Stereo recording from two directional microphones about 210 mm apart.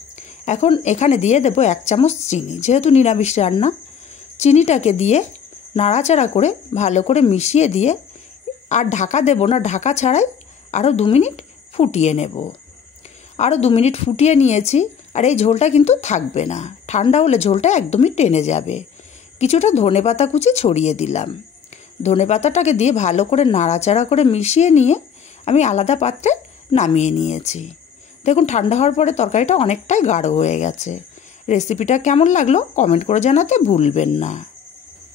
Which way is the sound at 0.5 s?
30° left (ahead or behind).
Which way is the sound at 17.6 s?
35° left (ahead or behind).